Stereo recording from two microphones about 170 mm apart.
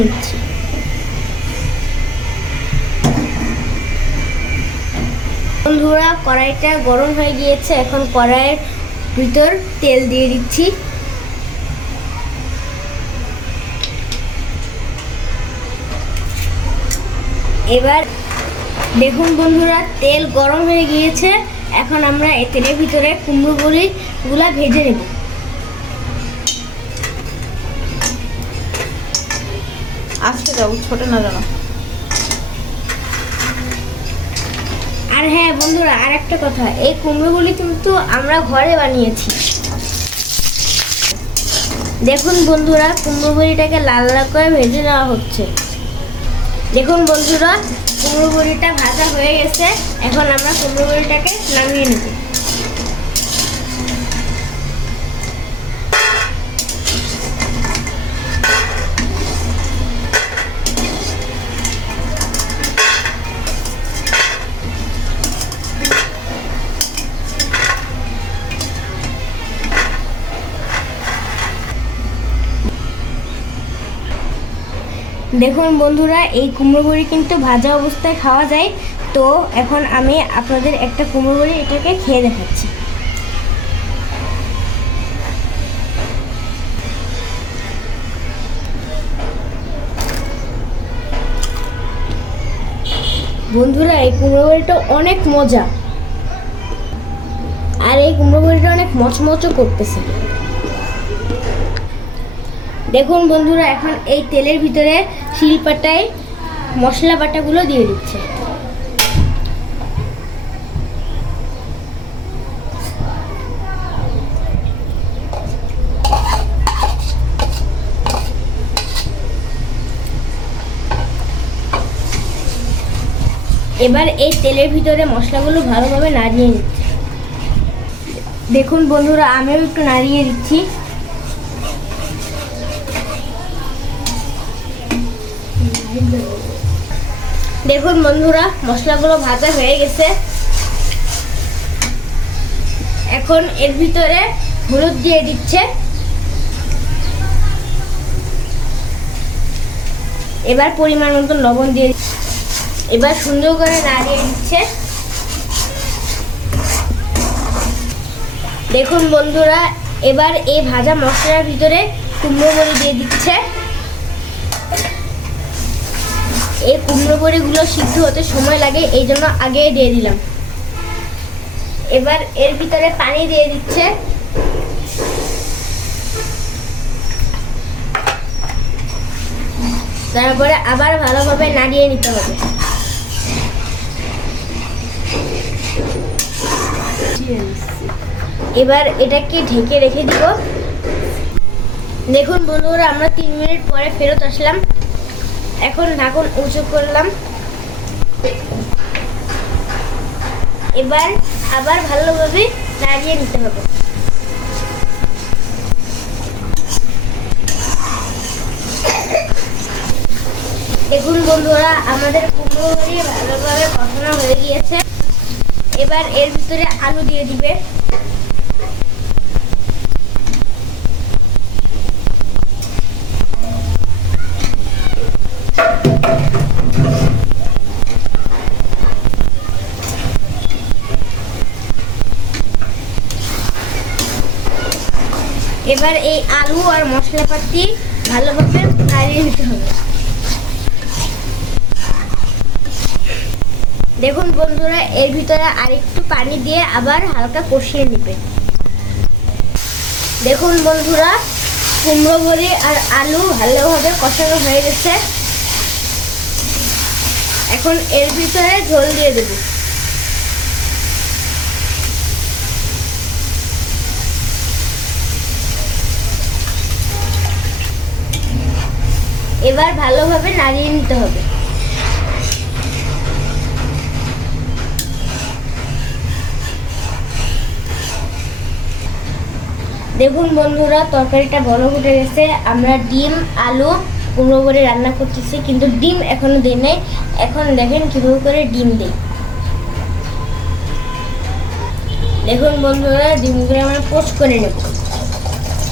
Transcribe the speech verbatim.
দিচ্ছি। বন্ধুরা, কড়াইটা গরম হয়ে গিয়েছে। এখন কড়াইয়ের ভিতর তেল দিয়ে দিচ্ছি। এবার দেখুন বন্ধুরা, তেল গরম হয়ে গিয়েছে। এখন আমরা এই তেলের ভিতরে কুমড়ো বড়িগুলা ভেজে নেব। আস্তে দাও, ছোট না জানো। আর হ্যাঁ বন্ধুরা, আর একটা কথা, এই কুমড়োগুলি কিন্তু আমরা ঘরে বানিয়েছি। দেখুন বন্ধুরা, কুমড়ো বড়িটাকে লাল লাল করে ভেজে নেওয়া হচ্ছে। দেখুন বন্ধুরা, কুমড়ো বড়িটা ভাজা হয়ে গেছে। এখন আমরা কুমড়ো বড়িটাকে নামিয়ে নেব। দেখুন বন্ধুরা, এই কুমড়ো বড়ি কিন্তু ভাজা অবস্থায় খাওয়া যায়। তো এখন আমি আপনাদের একটা কুমড়ো বড়ি এটাকে খেয়ে দেখাচ্ছি। বন্ধুরা, এই কুমড়ো বড়িটা অনেক মজা, আর এই কুমড়ো বড়িটা অনেক মচমচও করতেছে। দেখুন বন্ধুরা, এখন এই তেলের ভিতরে শিলপাটায় মশলা বাটাগুলো দিয়ে দিচ্ছে। এবার এই তেলের ভিতরে মশলাগুলো ভালোভাবে নাড়িয়ে নিচ্ছে। দেখুন বন্ধুরা, আমিও একটু নাড়িয়ে দিচ্ছি। দেখুন বন্ধুরা, মশলাগুলো ভাজা হয়ে গেছে। এখন এর ভিতরে হলুদ দিয়ে দিচ্ছে। এবার পরিমাণ মতো লবণ দিয়ে এবার সুন্দর করে নাড়িয়ে দিচ্ছে। দেখুন বন্ধুরা, এবার এই ভাজা মশলার ভিতরে কুমড়ো বড়ি দিয়ে দিচ্ছে। এই কুমড়ো বড়িগুলো সিদ্ধ হতে সময় লাগে, এই জন্য আগে দিয়ে দিলাম। এবার এর ভিতরে পানি দিয়ে দিচ্ছে। তারপরে আবার ভালোভাবে নাড়িয়ে নিতে হবে। এবার এটাকে ঢেকে রেখে দিব। দেখুন বন্ধুরা, আমরা তিন মিনিট পরে ফেরত আসলাম। এখন ঢাকন উঁচু করলাম। এবার আবার ভালোভাবে নাড়িয়ে নিতে হবে। দেখুন বন্ধুরা, আমাদের কুমড়ো বড়ি ভালোভাবে কষানো হয়ে গিয়েছে। এবার এর ভিতরে আলু দিয়ে দিবে। এবার এই আলু আর মশলাপাতি ভালোভাবে নাড়িয়ে নিতে হবে। দেখুন বন্ধুরা, এর ভিতরে আরেকটু পানি দিয়ে আবার হালকা কষিয়ে নেবে। দেখুন বন্ধুরা, কুমড়ো বড়ি আর আলু ভালোভাবে কষানো হয়ে গেছে। এখন এর ভিতরে ঝোল দিয়ে দেব। এবার ভালোভাবে নাড়িয়ে নিতে হবে। দেখুন বন্ধুরা, তরকারিটা বড় ফুটে গেছে। আমরা ডিম আলু কুমড়ো বড়ি রান্না করতেছি, কিন্তু ডিম এখনো দিই নাই। এখন দেখেন কিভাবে করে ডিম দিই। দেখুন বন্ধুরা, ডিমগুলো আমরা পোস্ট করে নেব।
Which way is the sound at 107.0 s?
35° left (ahead or behind).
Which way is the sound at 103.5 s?
55° left (ahead or behind).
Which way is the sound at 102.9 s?
30° left (ahead or behind).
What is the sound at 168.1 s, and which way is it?
A child's voice, 20° left (ahead or behind).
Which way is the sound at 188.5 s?
15° left (ahead or behind).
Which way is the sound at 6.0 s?
35° left (ahead or behind).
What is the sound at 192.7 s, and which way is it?
A woman's voice, 25° left (ahead or behind).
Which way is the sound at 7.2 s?
20° left (ahead or behind).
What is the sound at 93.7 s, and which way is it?
A woman's voice, 35° left (ahead or behind).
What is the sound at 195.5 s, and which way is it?
A woman's voice, 25° left (ahead or behind).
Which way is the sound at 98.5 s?
25° left (ahead or behind).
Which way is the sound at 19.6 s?
40° left (ahead or behind).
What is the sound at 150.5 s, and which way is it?
A woman's voice, 30° left (ahead or behind).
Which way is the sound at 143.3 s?
30° left (ahead or behind).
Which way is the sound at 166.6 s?
20° left (ahead or behind).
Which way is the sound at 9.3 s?
55° left (ahead or behind).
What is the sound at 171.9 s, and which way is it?
A woman's voice, 15° left (ahead or behind).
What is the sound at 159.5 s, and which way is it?
A child's voice, 25° left (ahead or behind).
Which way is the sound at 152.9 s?
20° left (ahead or behind).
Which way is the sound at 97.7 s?
30° left (ahead or behind).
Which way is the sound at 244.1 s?
15° left (ahead or behind).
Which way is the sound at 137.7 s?
25° left (ahead or behind).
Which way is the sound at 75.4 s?
55° left (ahead or behind).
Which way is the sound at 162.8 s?
20° left (ahead or behind).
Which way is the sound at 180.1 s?
20° left (ahead or behind).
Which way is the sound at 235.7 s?
30° left (ahead or behind).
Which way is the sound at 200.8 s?
30° left (ahead or behind).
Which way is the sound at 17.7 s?
30° left (ahead or behind).